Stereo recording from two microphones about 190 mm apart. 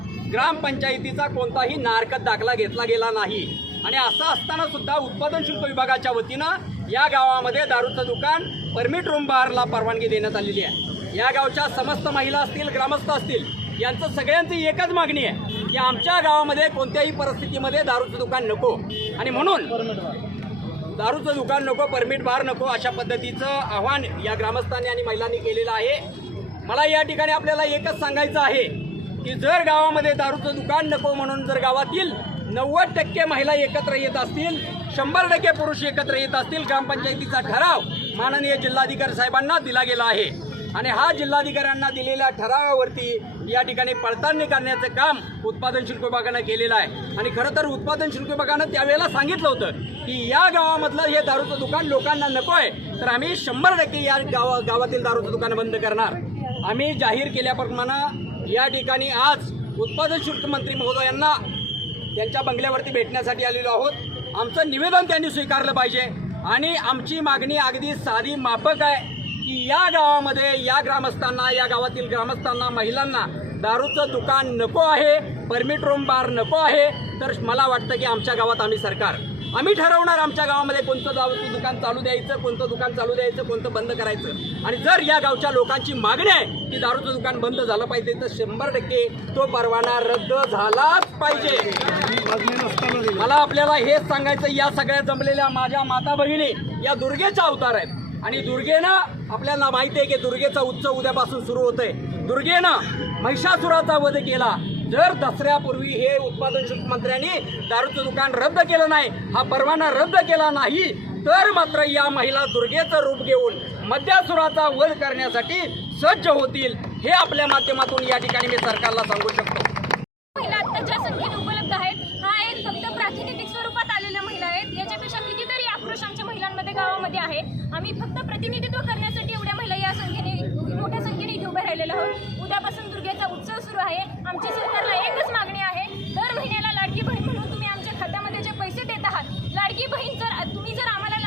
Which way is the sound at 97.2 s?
10° right (ahead or behind).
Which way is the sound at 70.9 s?
10° right (ahead or behind).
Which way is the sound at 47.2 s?
15° right (ahead or behind).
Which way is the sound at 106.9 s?
15° right (ahead or behind).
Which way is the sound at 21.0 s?
5° right (ahead or behind).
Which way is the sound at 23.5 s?
5° right (ahead or behind).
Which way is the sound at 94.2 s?
5° right (ahead or behind).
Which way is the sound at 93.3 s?
5° right (ahead or behind).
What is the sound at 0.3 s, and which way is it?
A man's voice, centre (ahead or behind).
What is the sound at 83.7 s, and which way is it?
A man's voice, 10° right (ahead or behind).